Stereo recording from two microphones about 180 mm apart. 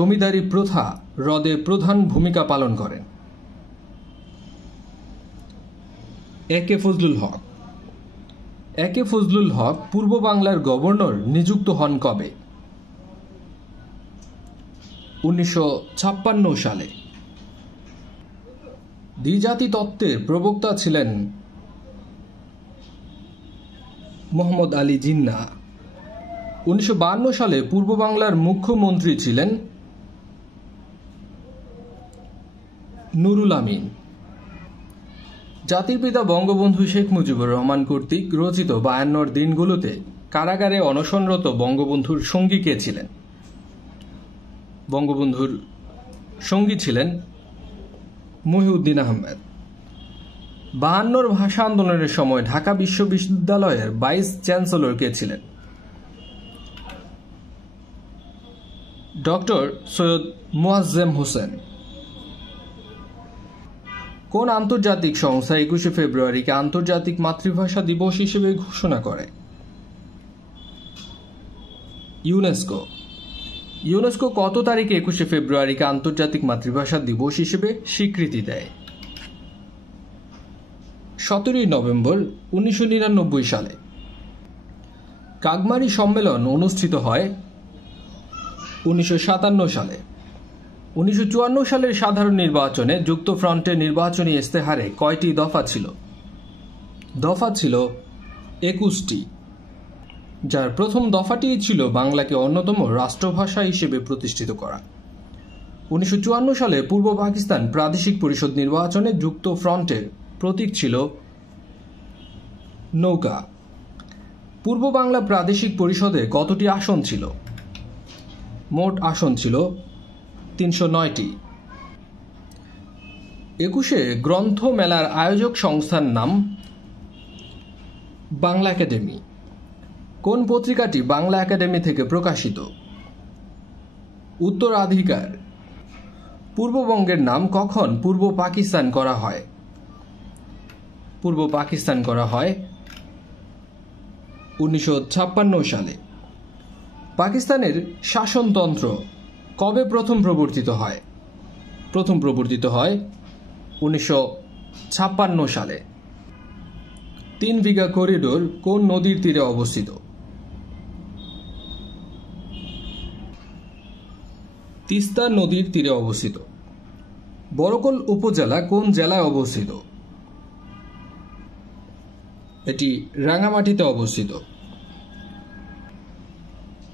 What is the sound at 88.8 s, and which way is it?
A man's voice, 45° right (ahead or behind).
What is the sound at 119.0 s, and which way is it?
A man's voice, 25° right (ahead or behind).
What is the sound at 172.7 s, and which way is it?
Speech, 35° right (ahead or behind).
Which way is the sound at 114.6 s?
25° right (ahead or behind).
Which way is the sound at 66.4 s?
15° right (ahead or behind).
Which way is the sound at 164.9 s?
40° right (ahead or behind).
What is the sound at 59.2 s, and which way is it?
A man's voice, 5° right (ahead or behind).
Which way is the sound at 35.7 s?
20° right (ahead or behind).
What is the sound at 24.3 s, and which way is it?
A man's voice, 45° right (ahead or behind).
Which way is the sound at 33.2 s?
45° right (ahead or behind).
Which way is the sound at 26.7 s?
25° right (ahead or behind).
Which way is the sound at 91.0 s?
15° right (ahead or behind).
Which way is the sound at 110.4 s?
10° right (ahead or behind).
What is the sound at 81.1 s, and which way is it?
A man's voice, 25° right (ahead or behind).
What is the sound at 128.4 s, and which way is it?
A man's voice, 40° right (ahead or behind).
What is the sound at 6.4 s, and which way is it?
A man's voice, 45° right (ahead or behind).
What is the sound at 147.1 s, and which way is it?
Speech, 20° right (ahead or behind).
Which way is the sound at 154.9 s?
15° right (ahead or behind).